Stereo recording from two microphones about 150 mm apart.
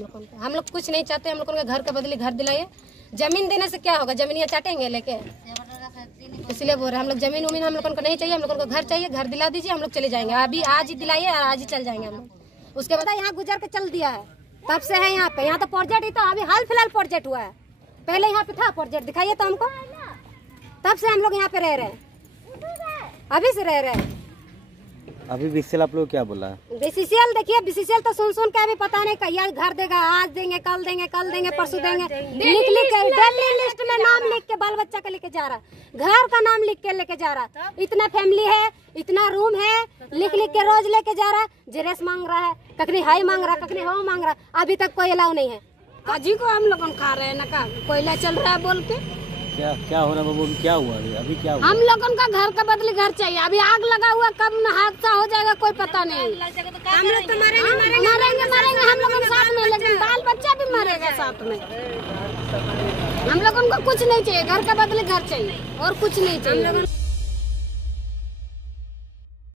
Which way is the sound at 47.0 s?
40° left (ahead or behind).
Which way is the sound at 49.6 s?
40° right (ahead or behind).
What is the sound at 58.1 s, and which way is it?
Speech, 35° left (ahead or behind).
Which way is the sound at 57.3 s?
90° left.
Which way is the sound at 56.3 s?
55° left (ahead or behind).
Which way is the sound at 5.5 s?
55° left (ahead or behind).